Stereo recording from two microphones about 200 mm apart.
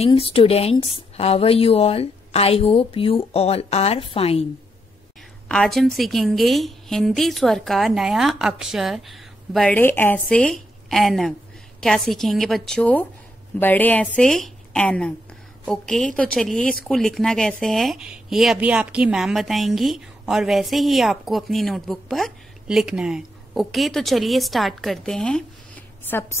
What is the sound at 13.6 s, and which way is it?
A woman's voice, 10° left (ahead or behind).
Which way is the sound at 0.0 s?
30° left (ahead or behind).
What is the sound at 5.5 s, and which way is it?
A woman's voice, centre (ahead or behind).